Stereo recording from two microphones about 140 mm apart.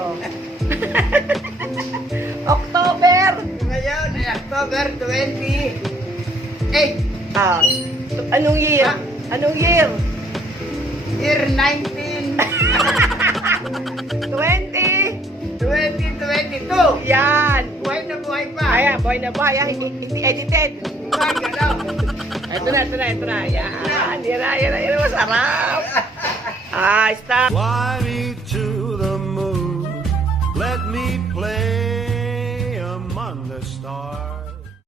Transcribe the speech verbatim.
October! Ngayon ay October twenty-eight. Ah, anong year? Ha? Anong year? Year nineteen. twenty. twenty twenty-two. Yan. Buhay na buhay pa. Ayan, buhay na buhay. Hindi, hindi edited. Buhay ka daw. Ito na, ito na, ito na. Yan. Yan na, yan na, yan na. Masarap. Ah, stop. Fly me to the moon. Let me play among the stars.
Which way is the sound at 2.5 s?
25° right (ahead or behind).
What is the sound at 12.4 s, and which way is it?
Music, 20° right (ahead or behind).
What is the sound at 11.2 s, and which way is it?
A woman's voice, centre (ahead or behind).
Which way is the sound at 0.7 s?
15° right (ahead or behind).